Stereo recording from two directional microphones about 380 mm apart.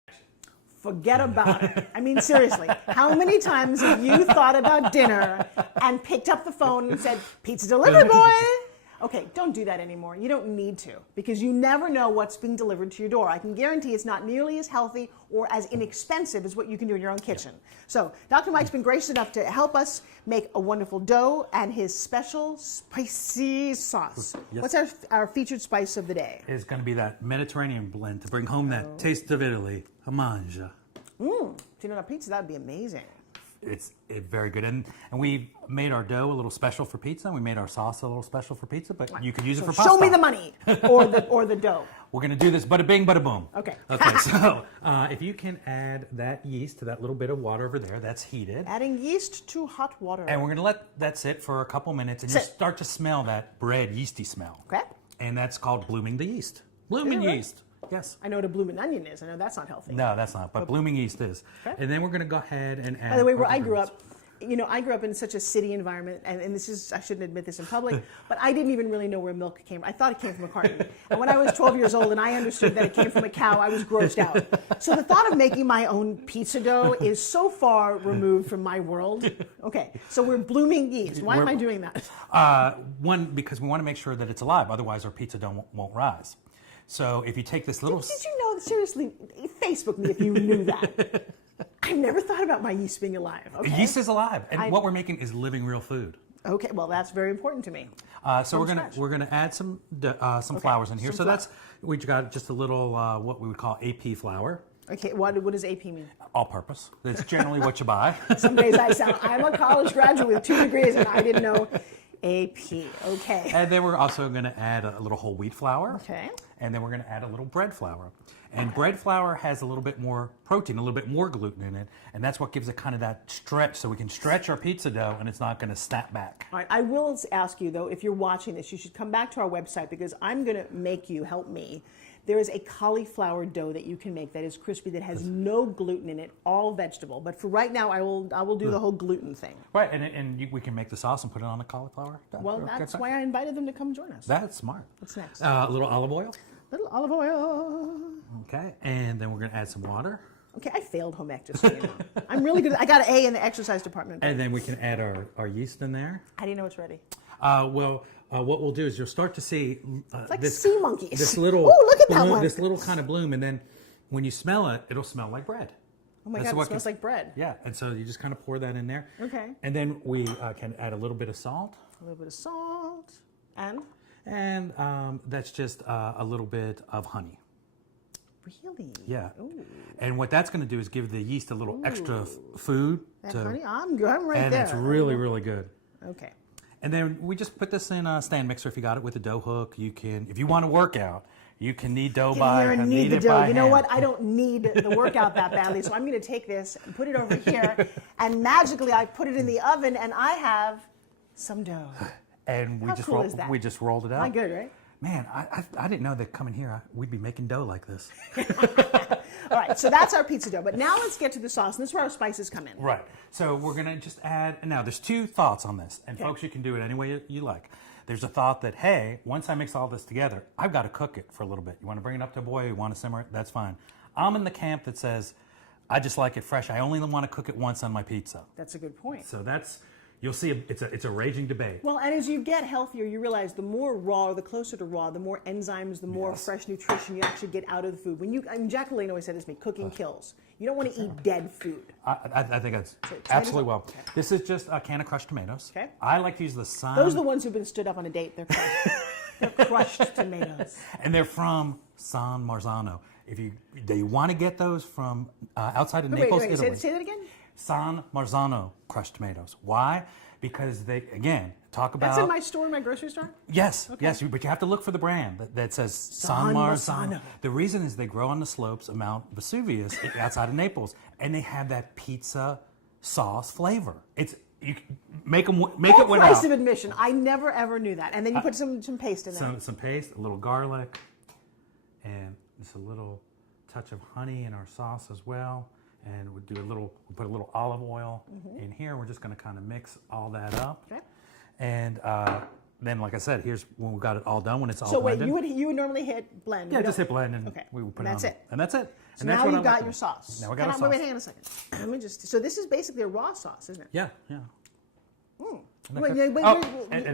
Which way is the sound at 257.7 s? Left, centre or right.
Right.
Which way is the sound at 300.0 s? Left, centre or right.
Left.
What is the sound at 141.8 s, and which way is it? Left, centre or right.
Speech, right.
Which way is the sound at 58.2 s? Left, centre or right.
Left.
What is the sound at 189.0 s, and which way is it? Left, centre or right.
Speech, right.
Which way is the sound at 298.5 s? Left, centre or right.
Right.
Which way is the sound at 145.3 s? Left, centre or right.
Right.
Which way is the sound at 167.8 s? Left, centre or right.
Right.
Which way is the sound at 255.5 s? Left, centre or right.
Right.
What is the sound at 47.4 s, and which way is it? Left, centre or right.
Speech, right.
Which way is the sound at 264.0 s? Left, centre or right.
Right.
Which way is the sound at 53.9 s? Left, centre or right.
Right.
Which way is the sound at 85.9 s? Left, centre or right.
Right.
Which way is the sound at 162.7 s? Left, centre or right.
Right.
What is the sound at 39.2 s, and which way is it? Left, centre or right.
Speech, right.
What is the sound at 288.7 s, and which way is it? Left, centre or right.
Speech, right.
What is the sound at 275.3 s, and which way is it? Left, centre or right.
Speech, right.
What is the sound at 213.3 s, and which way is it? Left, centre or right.
Speech, right.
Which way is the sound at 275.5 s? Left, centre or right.
Right.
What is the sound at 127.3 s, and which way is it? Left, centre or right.
Speech, centre.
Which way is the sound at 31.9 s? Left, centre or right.
Left.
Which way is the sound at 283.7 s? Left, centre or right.
Right.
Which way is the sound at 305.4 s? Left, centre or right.
Left.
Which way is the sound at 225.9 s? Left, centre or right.
Right.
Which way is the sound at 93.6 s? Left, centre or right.
Right.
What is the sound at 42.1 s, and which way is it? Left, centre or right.
Speech, right.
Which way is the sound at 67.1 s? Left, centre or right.
Left.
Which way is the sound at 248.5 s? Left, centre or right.
Right.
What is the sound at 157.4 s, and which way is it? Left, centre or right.
Speech, right.